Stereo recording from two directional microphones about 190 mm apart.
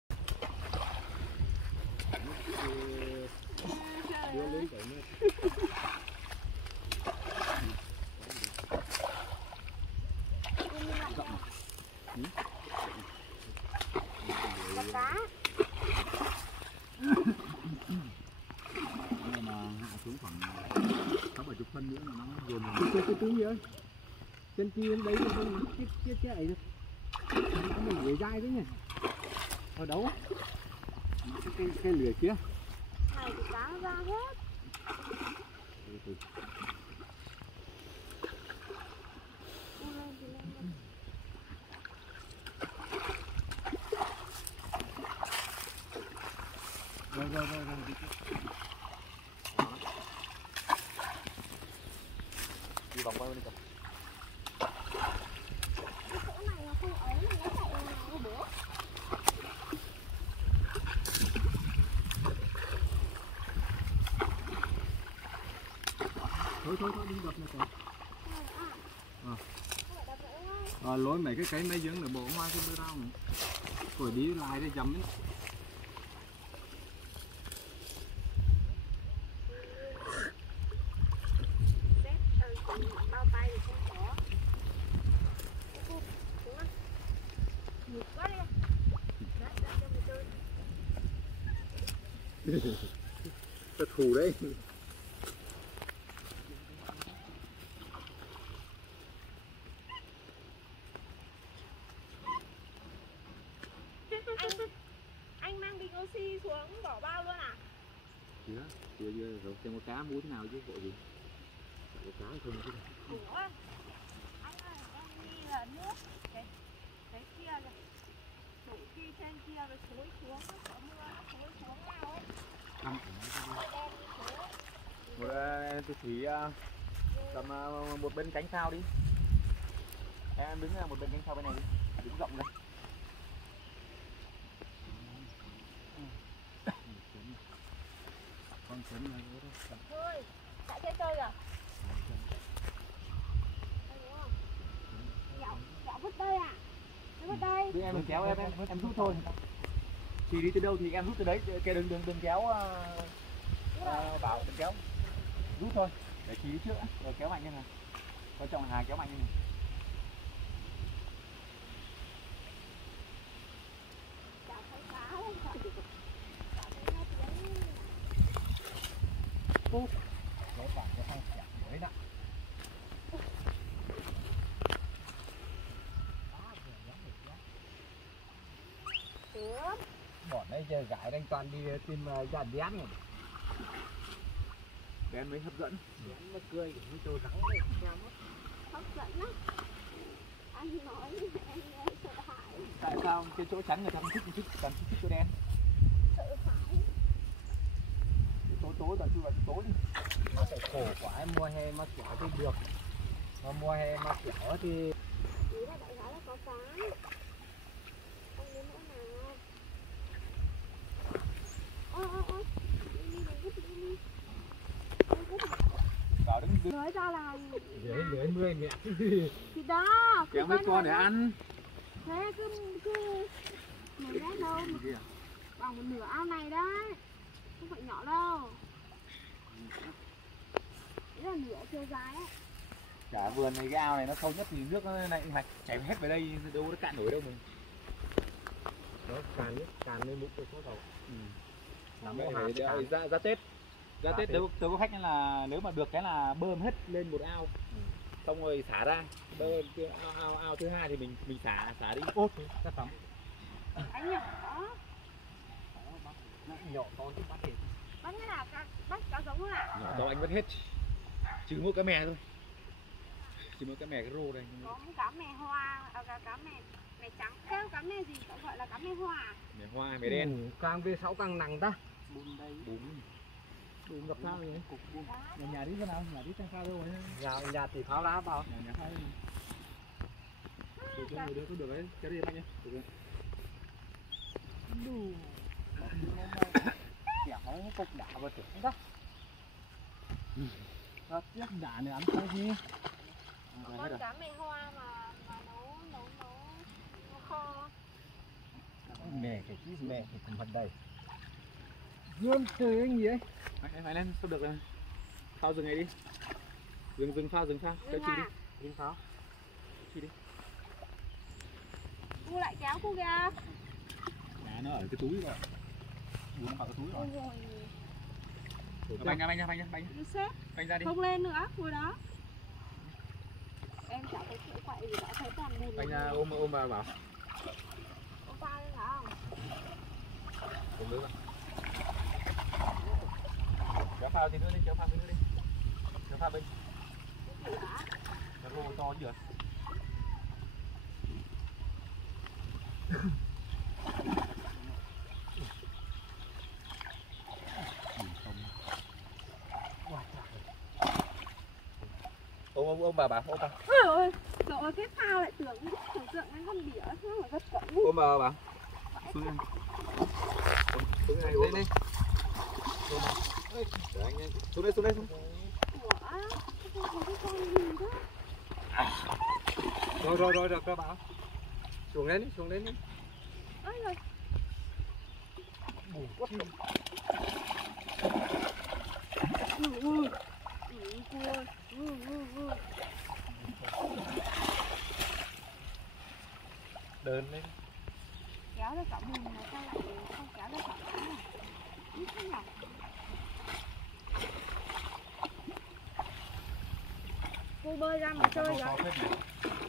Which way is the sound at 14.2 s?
10° right (ahead or behind).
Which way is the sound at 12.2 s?
5° right (ahead or behind).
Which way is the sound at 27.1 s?
Centre (ahead or behind).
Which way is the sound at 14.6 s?
Centre (ahead or behind).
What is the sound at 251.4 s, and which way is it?
Speech, 55° right (ahead or behind).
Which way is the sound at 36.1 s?
5° right (ahead or behind).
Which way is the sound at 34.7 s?
10° right (ahead or behind).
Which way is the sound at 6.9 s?
5° left (ahead or behind).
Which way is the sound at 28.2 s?
15° left (ahead or behind).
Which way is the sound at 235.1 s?
60° right (ahead or behind).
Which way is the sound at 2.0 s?
15° right (ahead or behind).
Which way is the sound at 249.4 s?
70° right (ahead or behind).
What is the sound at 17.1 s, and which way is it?
Wild animals, 10° right (ahead or behind).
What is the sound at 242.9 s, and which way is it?
Speech, 75° right (ahead or behind).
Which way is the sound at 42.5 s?
15° right (ahead or behind).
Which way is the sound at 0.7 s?
20° right (ahead or behind).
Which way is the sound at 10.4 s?
5° right (ahead or behind).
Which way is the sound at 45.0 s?
15° right (ahead or behind).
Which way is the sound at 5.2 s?
10° right (ahead or behind).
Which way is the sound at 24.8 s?
10° right (ahead or behind).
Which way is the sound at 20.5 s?
15° right (ahead or behind).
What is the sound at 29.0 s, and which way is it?
Splash, 10° right (ahead or behind).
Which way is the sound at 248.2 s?
85° right.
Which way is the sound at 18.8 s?
20° right (ahead or behind).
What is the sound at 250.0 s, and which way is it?
Speech, 90° right.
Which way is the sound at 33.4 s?
15° right (ahead or behind).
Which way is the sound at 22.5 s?
10° right (ahead or behind).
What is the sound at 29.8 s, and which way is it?
Speech, 10° left (ahead or behind).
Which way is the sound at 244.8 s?
40° right (ahead or behind).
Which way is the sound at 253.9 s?
5° right (ahead or behind).